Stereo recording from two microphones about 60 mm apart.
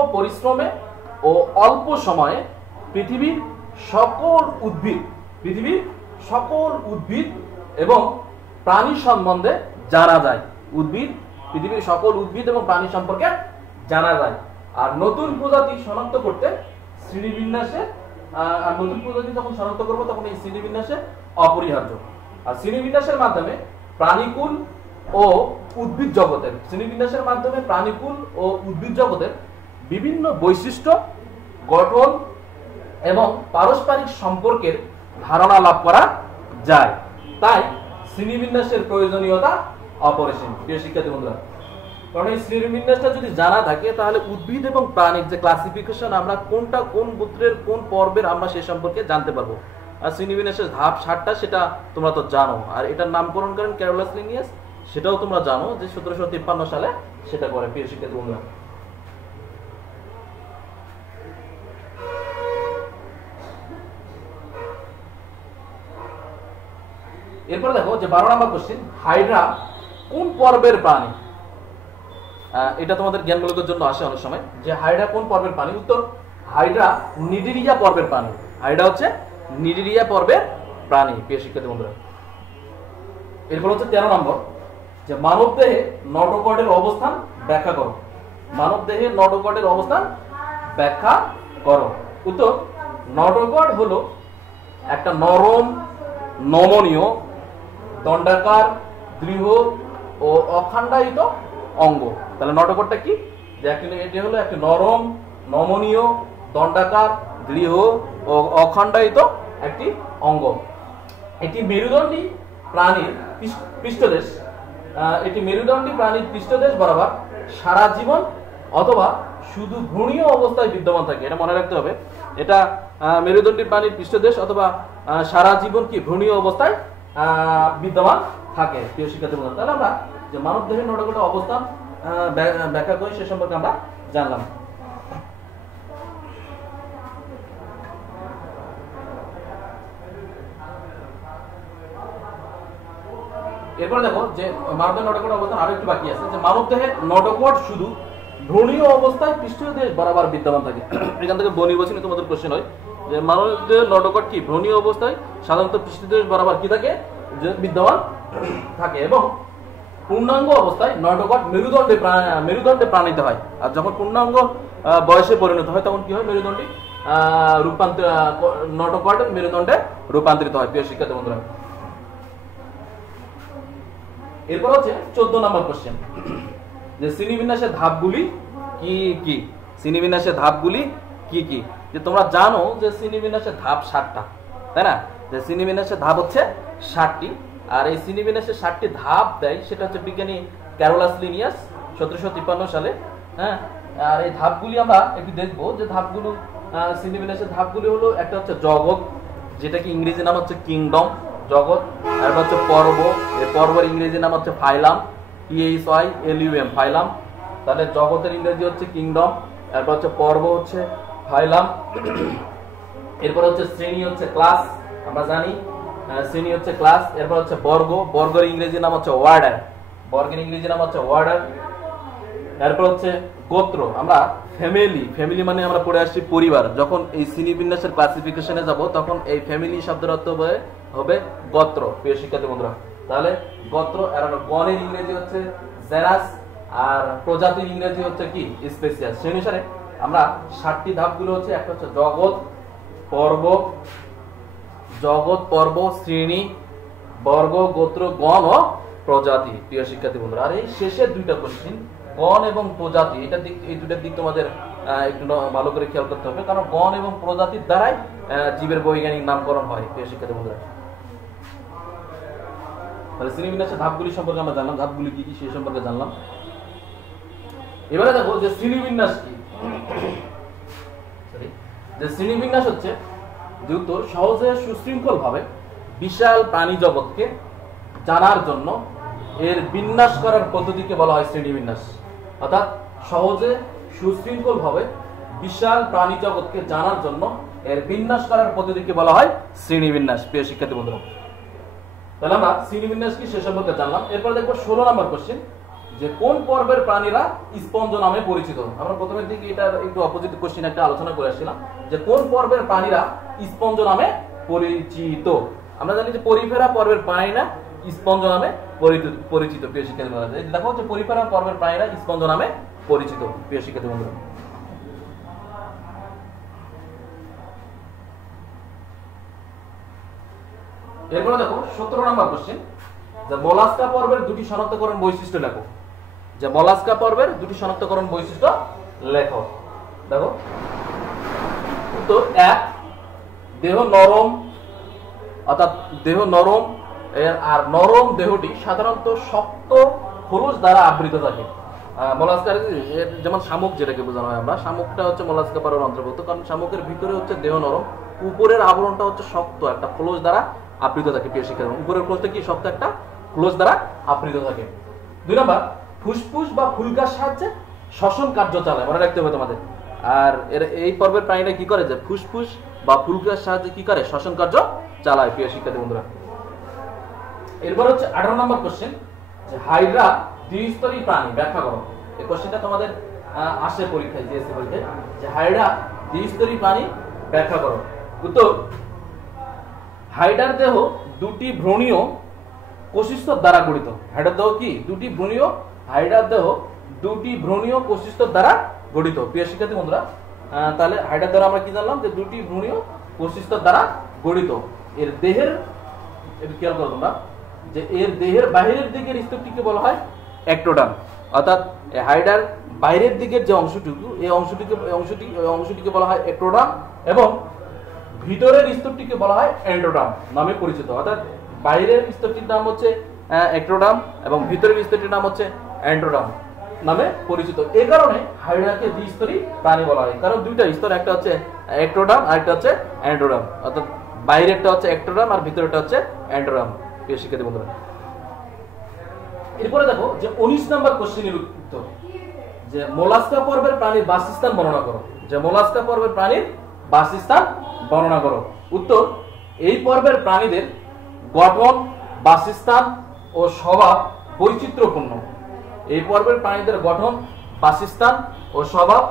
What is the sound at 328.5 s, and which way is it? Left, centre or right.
Speech, left.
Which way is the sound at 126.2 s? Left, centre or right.
Left.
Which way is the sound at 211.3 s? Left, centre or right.
Left.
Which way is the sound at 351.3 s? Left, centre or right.
Left.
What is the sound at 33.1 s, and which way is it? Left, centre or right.
A man's voice, right.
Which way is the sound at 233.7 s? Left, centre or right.
Right.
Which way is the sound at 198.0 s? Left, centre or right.
Left.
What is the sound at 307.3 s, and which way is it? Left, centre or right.
A man's voice, left.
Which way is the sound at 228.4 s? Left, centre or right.
Left.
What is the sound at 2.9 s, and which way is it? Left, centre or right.
Speech, left.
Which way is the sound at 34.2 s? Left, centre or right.
Centre.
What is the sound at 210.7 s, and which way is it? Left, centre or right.
Speech, left.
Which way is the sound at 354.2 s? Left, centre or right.
Left.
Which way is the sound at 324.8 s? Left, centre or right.
Left.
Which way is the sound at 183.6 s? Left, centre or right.
Left.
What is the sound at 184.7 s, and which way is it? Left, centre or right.
A man's voice, left.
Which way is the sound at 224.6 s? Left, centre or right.
Left.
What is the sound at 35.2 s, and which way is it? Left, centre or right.
A man's voice, left.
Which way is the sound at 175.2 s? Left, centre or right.
Left.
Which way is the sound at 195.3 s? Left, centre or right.
Left.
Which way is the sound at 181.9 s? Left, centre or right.
Left.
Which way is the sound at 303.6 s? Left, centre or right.
Right.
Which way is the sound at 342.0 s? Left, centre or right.
Left.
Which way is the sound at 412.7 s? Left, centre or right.
Left.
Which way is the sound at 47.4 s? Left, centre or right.
Left.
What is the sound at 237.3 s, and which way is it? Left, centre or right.
A man's voice, left.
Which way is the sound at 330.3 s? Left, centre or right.
Centre.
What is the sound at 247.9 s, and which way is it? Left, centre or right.
A man's voice, left.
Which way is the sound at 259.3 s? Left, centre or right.
Left.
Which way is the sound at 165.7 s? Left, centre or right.
Left.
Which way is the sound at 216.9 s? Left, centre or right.
Left.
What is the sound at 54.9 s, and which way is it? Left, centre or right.
A man's voice, left.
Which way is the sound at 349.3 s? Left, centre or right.
Centre.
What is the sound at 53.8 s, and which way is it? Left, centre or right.
A man's voice, left.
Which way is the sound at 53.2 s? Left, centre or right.
Left.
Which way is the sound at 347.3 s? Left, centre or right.
Centre.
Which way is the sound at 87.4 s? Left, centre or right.
Right.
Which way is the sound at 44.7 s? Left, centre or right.
Left.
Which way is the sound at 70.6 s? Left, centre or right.
Left.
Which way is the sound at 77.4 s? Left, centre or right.
Left.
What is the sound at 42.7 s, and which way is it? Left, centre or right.
A man's voice, right.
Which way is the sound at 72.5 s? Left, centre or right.
Left.